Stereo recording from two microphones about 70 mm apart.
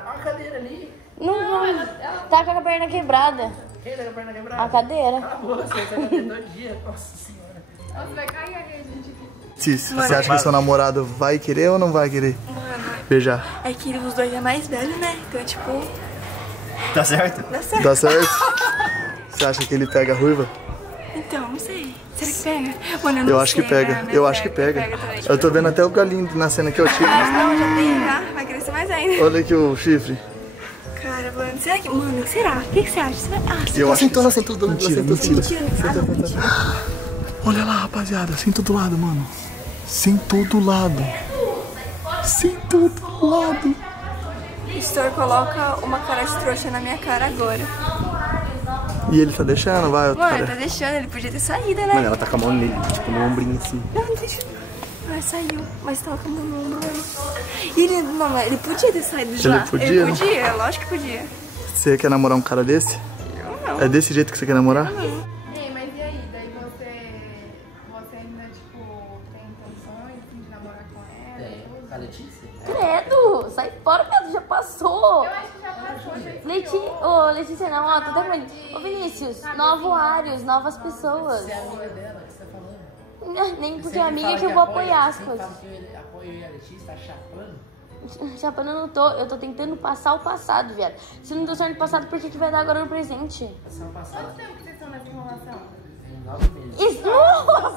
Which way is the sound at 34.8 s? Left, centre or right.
Right.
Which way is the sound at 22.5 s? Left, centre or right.
Centre.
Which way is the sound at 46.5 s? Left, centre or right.
Right.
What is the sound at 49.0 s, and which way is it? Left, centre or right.
Speech, right.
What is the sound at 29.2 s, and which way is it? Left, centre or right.
Speech, centre.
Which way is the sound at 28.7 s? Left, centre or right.
Centre.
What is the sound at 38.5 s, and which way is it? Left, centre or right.
Speech, left.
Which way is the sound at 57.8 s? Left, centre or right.
Right.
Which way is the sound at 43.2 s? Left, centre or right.
Centre.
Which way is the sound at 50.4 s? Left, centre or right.
Centre.